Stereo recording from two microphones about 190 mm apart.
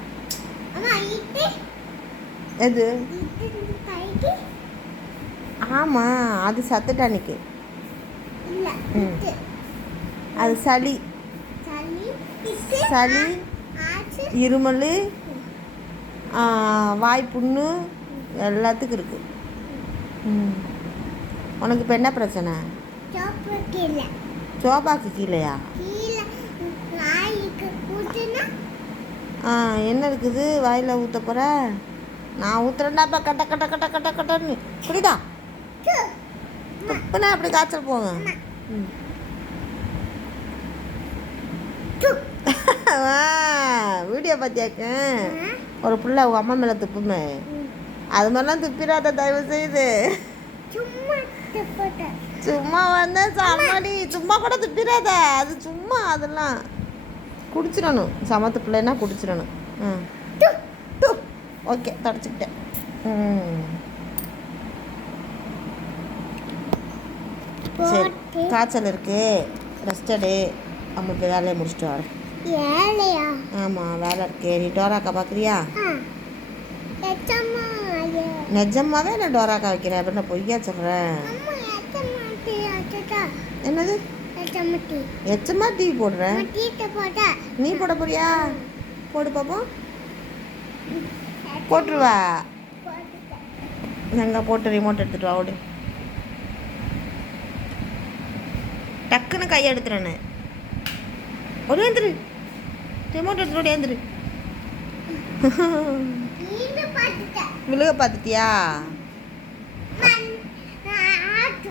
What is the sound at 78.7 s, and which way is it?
A child's voice, 15° right (ahead or behind).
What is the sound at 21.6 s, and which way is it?
Speech, 10° right (ahead or behind).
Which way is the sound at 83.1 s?
25° right (ahead or behind).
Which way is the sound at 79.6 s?
30° right (ahead or behind).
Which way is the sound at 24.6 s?
5° right (ahead or behind).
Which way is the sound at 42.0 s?
30° right (ahead or behind).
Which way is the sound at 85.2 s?
30° right (ahead or behind).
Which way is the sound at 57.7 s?
5° right (ahead or behind).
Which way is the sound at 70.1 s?
30° right (ahead or behind).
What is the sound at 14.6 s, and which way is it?
Speech, 10° right (ahead or behind).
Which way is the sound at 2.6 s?
20° right (ahead or behind).